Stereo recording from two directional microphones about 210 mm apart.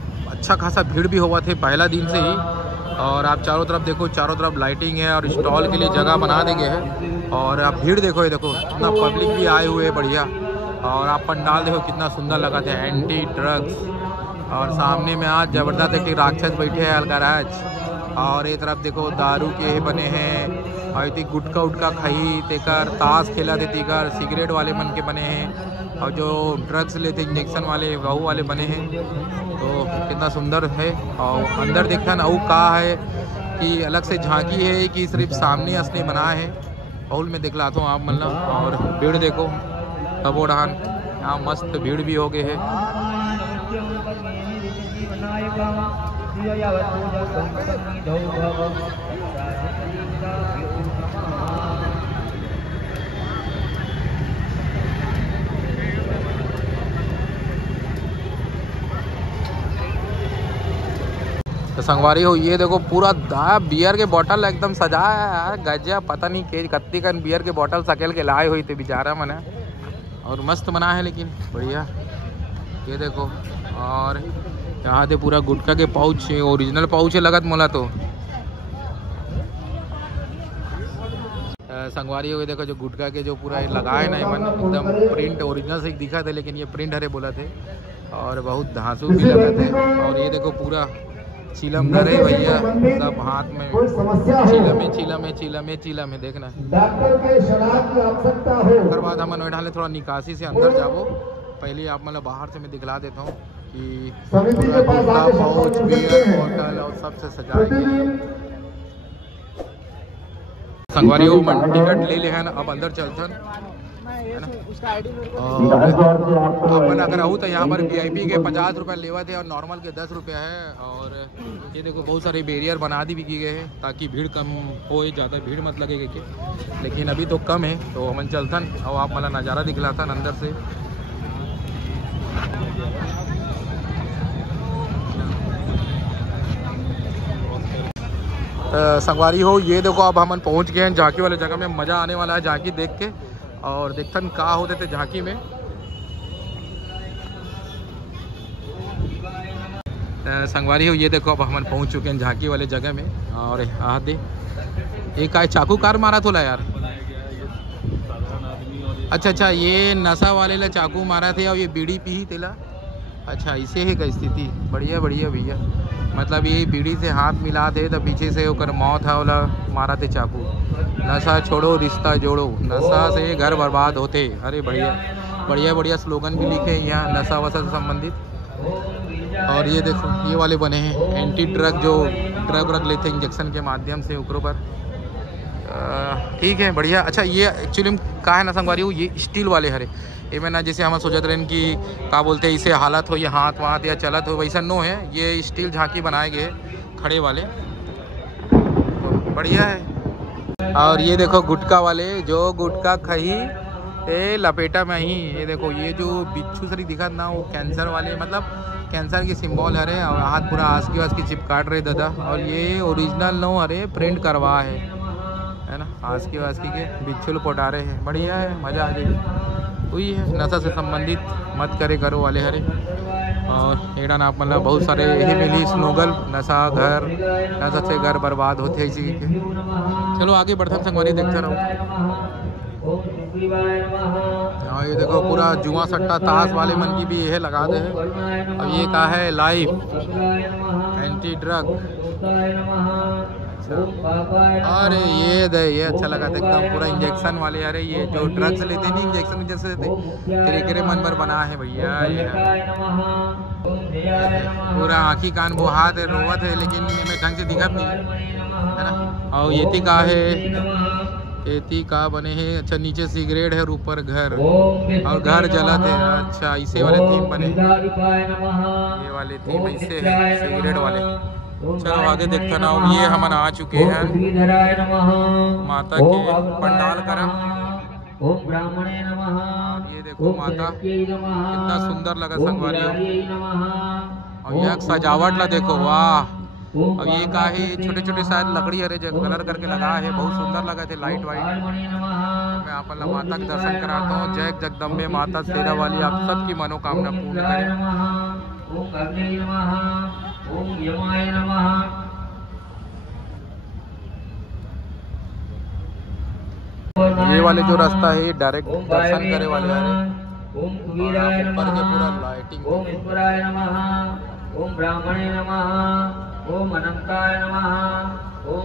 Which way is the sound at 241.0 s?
10° right (ahead or behind).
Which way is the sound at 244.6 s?
25° right (ahead or behind).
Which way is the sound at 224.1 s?
20° right (ahead or behind).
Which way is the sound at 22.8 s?
10° right (ahead or behind).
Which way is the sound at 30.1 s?
15° right (ahead or behind).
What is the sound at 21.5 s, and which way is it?
Speech, 15° right (ahead or behind).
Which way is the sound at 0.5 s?
10° right (ahead or behind).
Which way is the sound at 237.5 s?
5° left (ahead or behind).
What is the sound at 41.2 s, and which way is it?
Speech, 5° right (ahead or behind).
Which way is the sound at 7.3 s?
10° right (ahead or behind).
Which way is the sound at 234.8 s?
15° right (ahead or behind).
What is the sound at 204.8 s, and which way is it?
Speech, 10° right (ahead or behind).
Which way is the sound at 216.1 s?
10° right (ahead or behind).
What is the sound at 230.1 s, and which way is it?
Speech, 25° right (ahead or behind).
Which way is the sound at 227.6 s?
15° right (ahead or behind).